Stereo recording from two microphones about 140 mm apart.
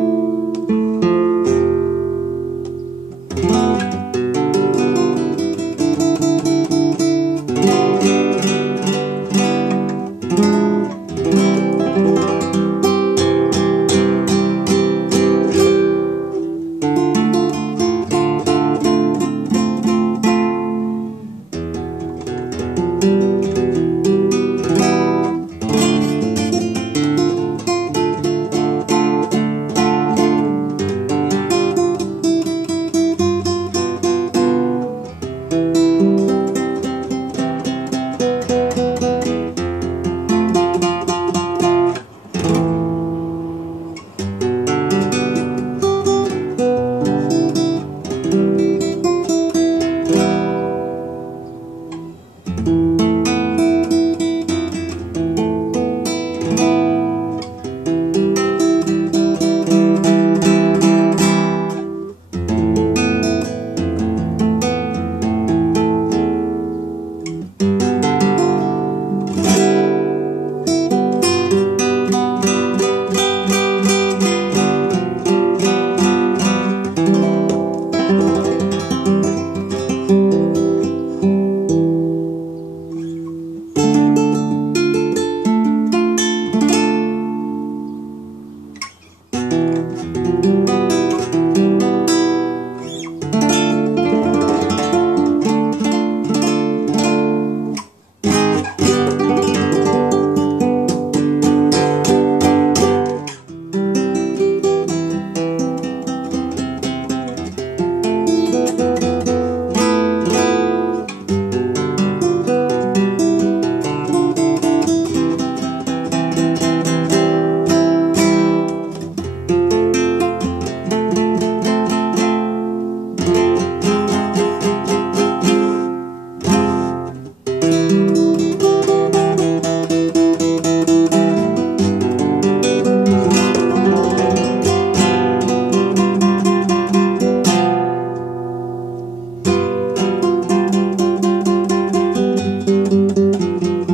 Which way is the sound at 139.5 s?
15° right (ahead or behind).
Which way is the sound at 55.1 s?
20° right (ahead or behind).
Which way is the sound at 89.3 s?
20° right (ahead or behind).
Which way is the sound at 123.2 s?
20° right (ahead or behind).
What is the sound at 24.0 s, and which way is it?
Music, 15° right (ahead or behind).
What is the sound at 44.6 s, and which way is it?
Music, 15° right (ahead or behind).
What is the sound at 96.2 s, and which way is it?
Music, 15° right (ahead or behind).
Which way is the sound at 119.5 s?
20° right (ahead or behind).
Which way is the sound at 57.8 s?
20° right (ahead or behind).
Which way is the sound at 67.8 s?
15° right (ahead or behind).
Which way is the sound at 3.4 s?
15° right (ahead or behind).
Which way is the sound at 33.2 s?
20° right (ahead or behind).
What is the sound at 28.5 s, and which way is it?
Music, 20° right (ahead or behind).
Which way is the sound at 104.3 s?
15° right (ahead or behind).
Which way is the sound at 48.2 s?
20° right (ahead or behind).